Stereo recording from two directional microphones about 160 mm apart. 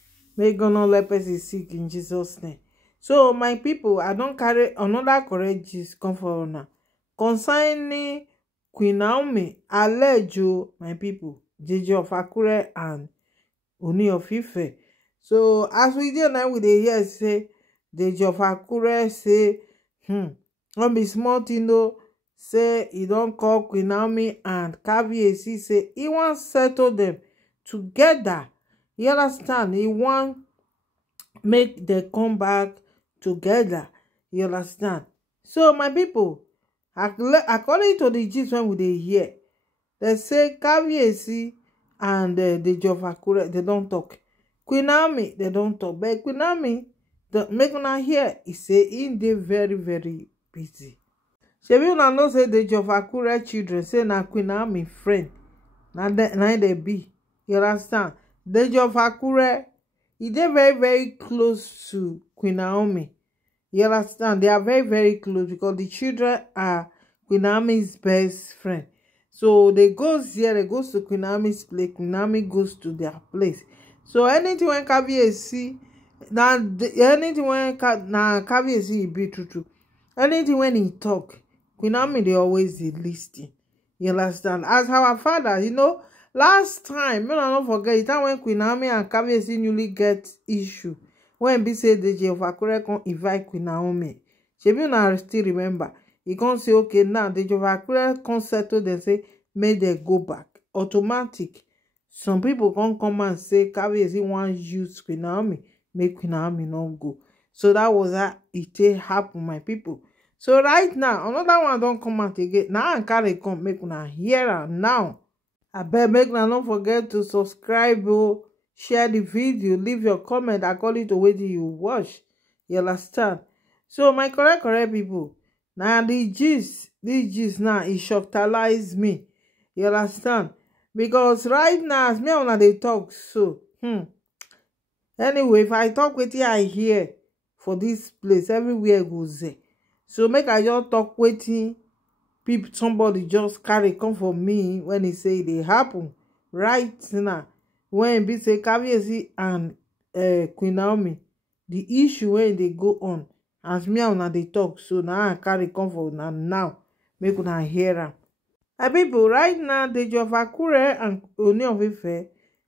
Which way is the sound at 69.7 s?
10° left (ahead or behind).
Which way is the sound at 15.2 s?
25° left (ahead or behind).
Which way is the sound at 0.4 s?
15° left (ahead or behind).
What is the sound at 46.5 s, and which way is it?
A woman's voice, 15° left (ahead or behind).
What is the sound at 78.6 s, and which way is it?
A woman's voice, 25° left (ahead or behind).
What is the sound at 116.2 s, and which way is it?
Speech, 15° left (ahead or behind).